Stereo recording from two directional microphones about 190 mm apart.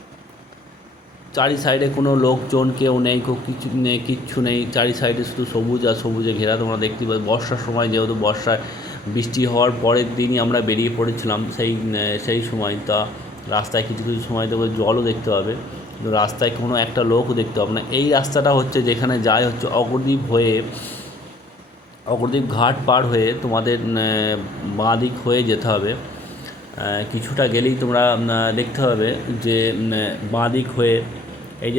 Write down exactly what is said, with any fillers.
চারি সাইডে কোনো লোকজন কেউ নেই, কিছু নেই, কিচ্ছু নেই, চারি সাইডে শুধু সবুজ আর সবুজে ঘেরা। তোমরা দেখতে পাচ্ছ বর্ষার সময়, যেহেতু বর্ষায় বৃষ্টি হওয়ার পরের দিনই আমরা বেরিয়ে পড়েছিলাম সেই সেই সময়, তা রাস্তায় কিছু কিছু সময় দেখবে জলও দেখতে পাবে, কিন্তু রাস্তায় কোনো একটা লোকও দেখতে পাবে না। এই রাস্তাটা হচ্ছে যেখানে যায় হচ্ছে অগরদ্বীপ হয়ে, অগরদ্বীপ ঘাট পার হয়ে তোমাদের বাঁ দিক হয়ে যেতে হবে। কিছুটা গেলেই তোমরা দেখতে পাবে যে বাঁ দিক হয়ে এই যে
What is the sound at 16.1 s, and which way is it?
Speech, 20° left (ahead or behind).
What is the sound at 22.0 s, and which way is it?
Speech, 25° left (ahead or behind).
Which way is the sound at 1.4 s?
20° left (ahead or behind).